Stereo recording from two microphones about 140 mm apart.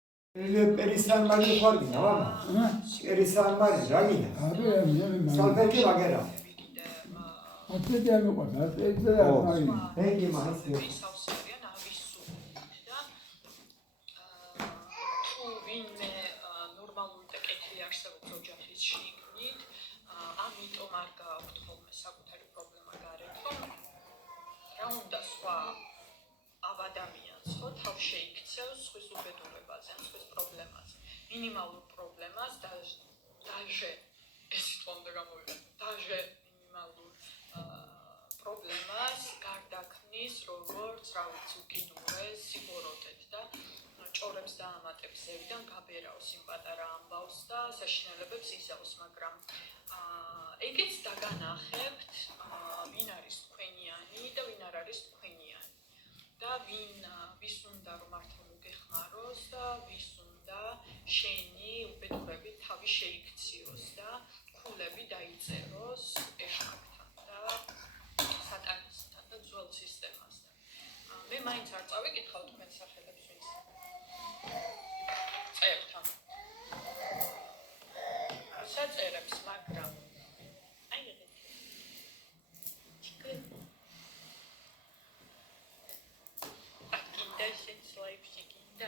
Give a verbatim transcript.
Öyle Perisan var yukarı tamam mı? Perisan var ragi. Abi yani. Salpeti var gel. Atlet yani o kadar. Atlet de yapmayın. Peki mahsus. Minimalურ პრობლემას და დაჟე ეს თონდა გამოვიდა დაჟე მინიმალურ პრობლემას გარდაქმნის როგორც რა ვიცი უკიდურეს სიბოროტეთ და ჭორებს დაამატებს ზევიდან გაბერავს იმ პატარა ამბავს და საშინელებებს იზავს მაგრამ ეგეც დაგანახებთ ვინ არის თქვენიანი და ვინ არ არის თქვენიანი და ვინ ვის უნდა რომ მართლა მოგეხმაროს და ვის შენი უბედურებით თავი შეიქციოს და ქულები დაიწეროს ეშმაკთან და სატანისთან და ძველ სისტემასთან. მე მაინც არ წავიკითხავ თქვენ სახელებს ვინც წერთან. საწერებს, მაგრამ აი ეგეთი. აკინდა შეცლაიფში კინდა.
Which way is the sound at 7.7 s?
30° left (ahead or behind).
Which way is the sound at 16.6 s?
25° left (ahead or behind).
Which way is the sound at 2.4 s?
30° left (ahead or behind).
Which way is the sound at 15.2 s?
80° left.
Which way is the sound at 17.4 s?
85° left.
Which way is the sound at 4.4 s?
30° left (ahead or behind).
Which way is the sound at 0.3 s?
10° right (ahead or behind).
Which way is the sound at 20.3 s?
65° left (ahead or behind).